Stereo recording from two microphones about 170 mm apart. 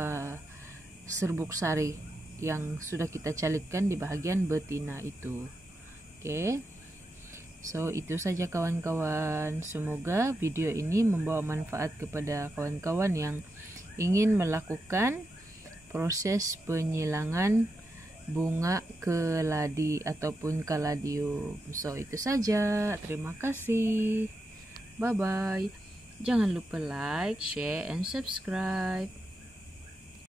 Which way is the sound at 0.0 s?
15° right (ahead or behind).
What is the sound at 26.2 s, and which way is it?
Speech, 5° right (ahead or behind).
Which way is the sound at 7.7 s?
15° right (ahead or behind).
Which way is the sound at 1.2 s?
15° right (ahead or behind).